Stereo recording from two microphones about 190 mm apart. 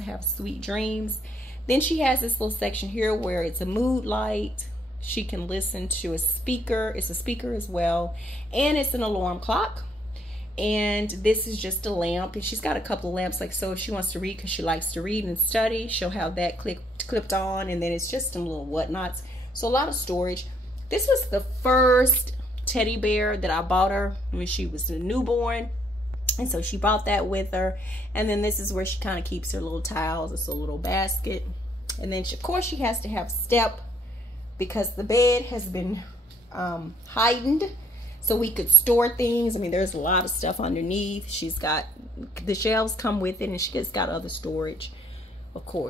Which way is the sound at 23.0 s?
5° left (ahead or behind).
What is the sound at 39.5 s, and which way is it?
Speech, 35° left (ahead or behind).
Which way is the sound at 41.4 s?
20° left (ahead or behind).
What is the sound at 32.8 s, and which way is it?
Speech, 10° left (ahead or behind).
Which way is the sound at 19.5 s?
20° left (ahead or behind).